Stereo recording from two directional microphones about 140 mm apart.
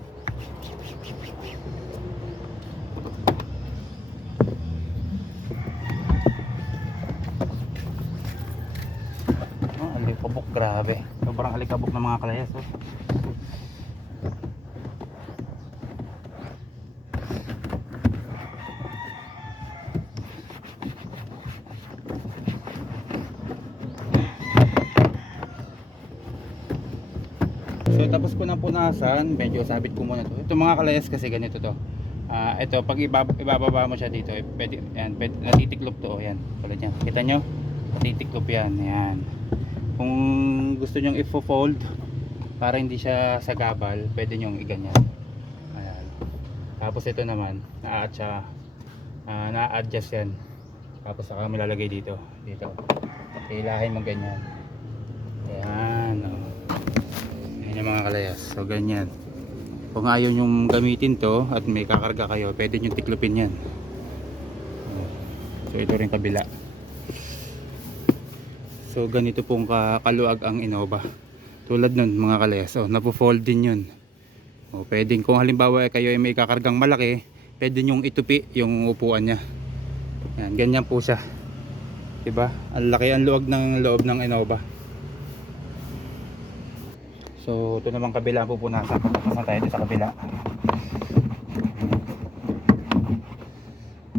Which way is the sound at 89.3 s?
5° right (ahead or behind).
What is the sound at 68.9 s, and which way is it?
Speech, 60° right (ahead or behind).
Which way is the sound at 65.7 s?
80° right.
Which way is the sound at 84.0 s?
90° right.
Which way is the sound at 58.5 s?
15° right (ahead or behind).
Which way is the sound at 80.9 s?
25° right (ahead or behind).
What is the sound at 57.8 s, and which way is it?
Speech, 35° right (ahead or behind).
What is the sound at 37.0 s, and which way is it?
Speech, 65° right (ahead or behind).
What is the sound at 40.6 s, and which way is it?
Speech, 45° right (ahead or behind).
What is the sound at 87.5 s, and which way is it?
Speech, 35° right (ahead or behind).